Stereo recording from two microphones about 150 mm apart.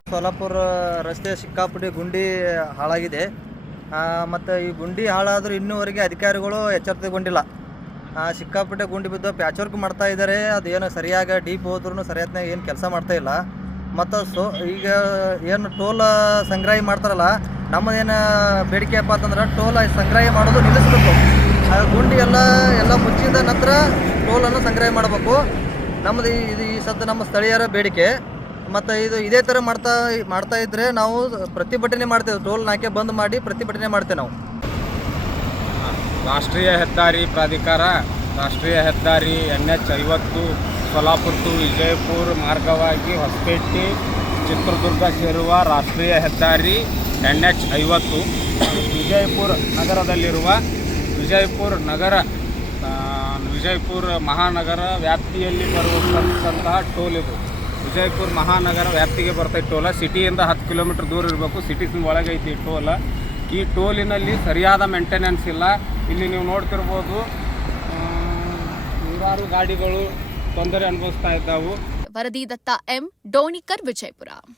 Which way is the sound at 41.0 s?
10° left (ahead or behind).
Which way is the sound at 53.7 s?
5° left (ahead or behind).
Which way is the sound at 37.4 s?
10° left (ahead or behind).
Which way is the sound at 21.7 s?
10° left (ahead or behind).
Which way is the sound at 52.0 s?
15° left (ahead or behind).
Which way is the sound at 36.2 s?
5° left (ahead or behind).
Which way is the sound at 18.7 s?
10° left (ahead or behind).